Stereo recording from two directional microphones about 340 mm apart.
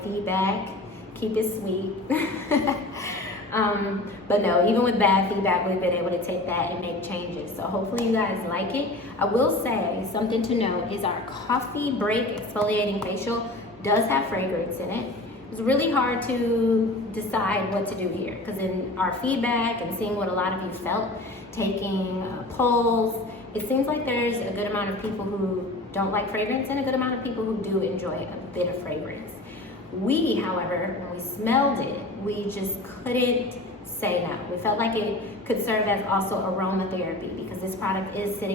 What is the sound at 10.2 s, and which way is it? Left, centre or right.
A woman's voice, centre.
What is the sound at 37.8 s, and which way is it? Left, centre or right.
A woman's voice, centre.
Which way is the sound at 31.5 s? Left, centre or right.
Centre.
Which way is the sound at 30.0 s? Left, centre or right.
Centre.